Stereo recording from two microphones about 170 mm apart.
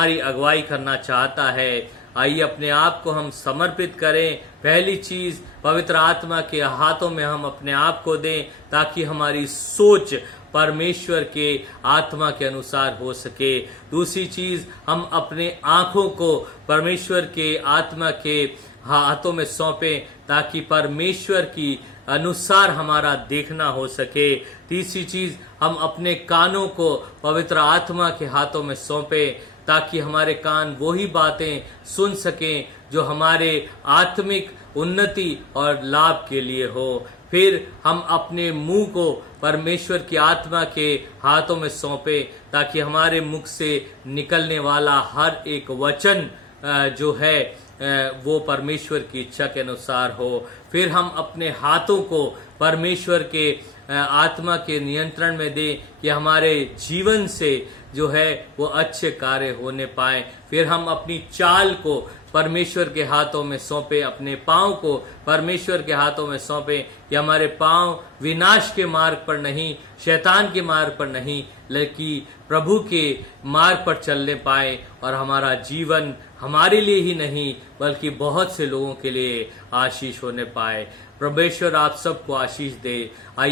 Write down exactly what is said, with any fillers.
हमारी अगुवाई करना चाहता है। आइए अपने आप को हम समर्पित करें। पहली चीज पवित्र आत्मा के हाथों में हम अपने आप को दें ताकि हमारी सोच परमेश्वर के आत्मा के अनुसार हो सके। दूसरी चीज हम अपने आंखों को परमेश्वर के आत्मा के हाथों में सौंपें ताकि परमेश्वर की अनुसार हमारा देखना हो सके। तीसरी चीज हम अपने कानों को पवित्र आत्मा के हाथों में सौंपें ताकि हमारे कान वही बातें सुन सकें जो हमारे आत्मिक उन्नति और लाभ के लिए हो। फिर हम अपने मुंह को परमेश्वर की आत्मा के हाथों में सौंपें ताकि हमारे मुख से निकलने वाला हर एक वचन जो है वो परमेश्वर की इच्छा के अनुसार हो। फिर हम अपने हाथों को परमेश्वर के आत्मा के नियंत्रण में दें कि हमारे जीवन से जो है वो अच्छे कार्य होने पाए। फिर हम अपनी चाल को परमेश्वर के हाथों में सौंपे, अपने पांव को परमेश्वर के हाथों में सौंपे कि हमारे पांव विनाश के मार्ग पर नहीं, शैतान के मार्ग पर नहीं, लेकिन प्रभु के मार्ग पर चलने पाए और हमारा जीवन हमारे लिए ही नहीं बल्कि बहुत से लोगों के लिए आशीष होने पाए। परमेश्वर आप सबको आशीष दे।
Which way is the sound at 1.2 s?
25° right (ahead or behind).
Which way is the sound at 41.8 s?
25° right (ahead or behind).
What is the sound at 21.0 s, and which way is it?
Speech, 25° right (ahead or behind).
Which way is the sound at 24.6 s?
25° right (ahead or behind).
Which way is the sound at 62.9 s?
20° right (ahead or behind).